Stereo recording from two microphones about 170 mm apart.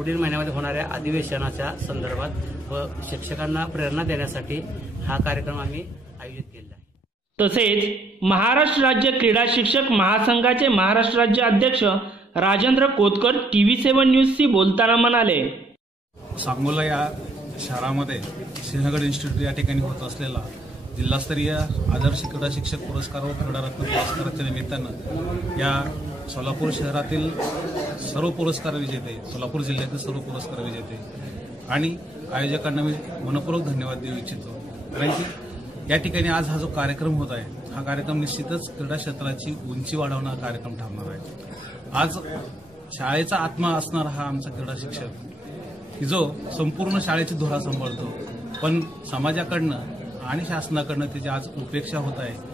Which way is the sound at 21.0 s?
5° right (ahead or behind).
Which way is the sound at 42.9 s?
10° right (ahead or behind).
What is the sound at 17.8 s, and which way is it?
Speech, 5° right (ahead or behind).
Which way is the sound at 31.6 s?
5° right (ahead or behind).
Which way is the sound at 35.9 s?
10° right (ahead or behind).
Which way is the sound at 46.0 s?
5° right (ahead or behind).